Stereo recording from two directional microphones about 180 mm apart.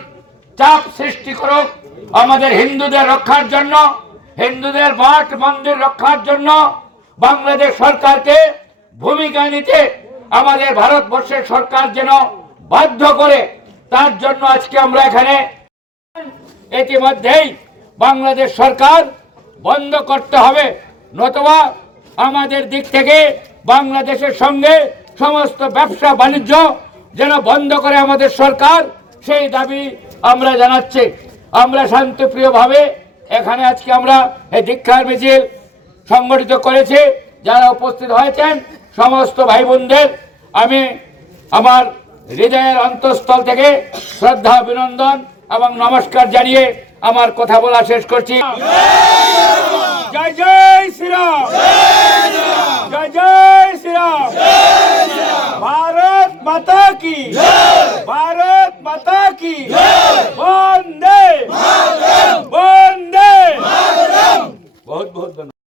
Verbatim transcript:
চাপ সৃষ্টি করুক আমাদের হিন্দুদের রক্ষার জন্য, হিন্দুদের মঠ মন্দির রক্ষার জন্য বাংলাদেশ সরকারকে ভূমিকা নিতে আমাদের ভারতবর্ষের সরকার যেন বাধ্য করে, তার জন্য আজকে আমরা এখানে। ইতিমধ্যেই বাংলাদেশ সরকার বন্ধ করতে হবে, নতুবা আমাদের দিক থেকে বাংলাদেশের সঙ্গে সমস্ত ব্যবসা বাণিজ্য যেন বন্ধ করে আমাদের সরকার, সেই দাবি আমরা জানাচ্ছি। আমরা শান্তিপ্রিয়ভাবে এখানে আজকে আমরা এই দীক্ষার মিছিল সংগঠিত করেছি। যারা উপস্থিত হয়েছেন সমস্ত ভাই বোনদের আমি আমার হৃদয়ের অন্তঃস্থল থেকে শ্রদ্ধা অভিনন্দন এবং নমস্কার জানিয়ে আমার কথা বলা শেষ করছি। জয় জয় শ্রীরাম, জয় জয় শ্রীরাম, ভারত মাতা কি, ভারত মাতা কি, বন্দে বন্দে। বহুত বহুত ধন্যবাদ।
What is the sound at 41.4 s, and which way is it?
A man's voice, 10° left (ahead or behind).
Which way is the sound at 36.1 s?
5° left (ahead or behind).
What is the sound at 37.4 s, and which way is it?
A man's voice, 5° left (ahead or behind).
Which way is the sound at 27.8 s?
5° left (ahead or behind).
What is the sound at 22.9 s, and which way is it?
A man's voice, centre (ahead or behind).